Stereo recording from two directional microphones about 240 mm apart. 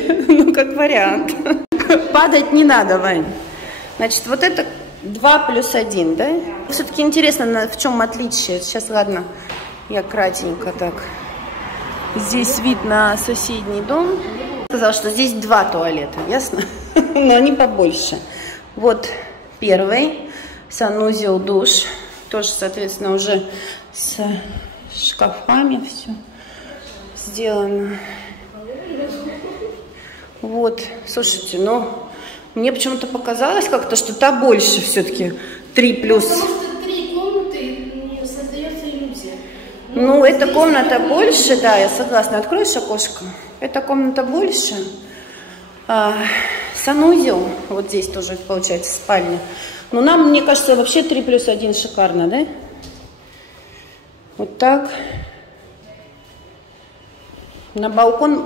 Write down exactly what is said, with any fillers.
Ну, как вариант. Падать не надо, Вань. Значит, вот это два плюс один, да? Все-таки интересно, в чем отличие. Сейчас, ладно, я кратенько так. Здесь вид на соседний дом. Сказала, что здесь два туалета, ясно? Но они побольше. Вот первый, санузел, душ. Тоже, соответственно, уже с шкафами все сделано. Вот, слушайте, ну, мне почему-то показалось как-то, что та больше все-таки. три плюс. Потому что три комнаты, не создается иллюзия. Ну, ну эта комната больше, да, я согласна. Откроешь окошко? Эта комната больше. А, санузел, вот здесь тоже получается спальня. Но нам, мне кажется, вообще три плюс один шикарно, да? Вот так. На балкон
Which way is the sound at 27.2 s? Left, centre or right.
Centre.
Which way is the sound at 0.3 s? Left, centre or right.
Left.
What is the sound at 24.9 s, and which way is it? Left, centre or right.
A man's voice, left.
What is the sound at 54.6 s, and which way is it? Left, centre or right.
A woman's voice, centre.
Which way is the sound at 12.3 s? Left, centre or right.
Centre.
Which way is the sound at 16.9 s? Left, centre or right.
Left.